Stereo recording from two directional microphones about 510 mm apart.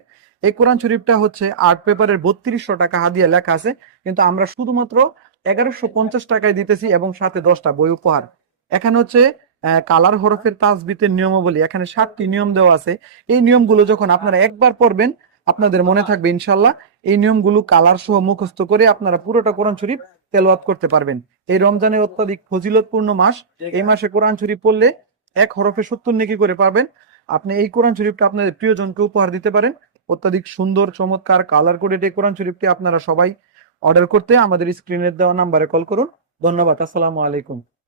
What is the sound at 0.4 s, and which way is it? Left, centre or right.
Speech, right.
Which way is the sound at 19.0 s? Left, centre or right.
Centre.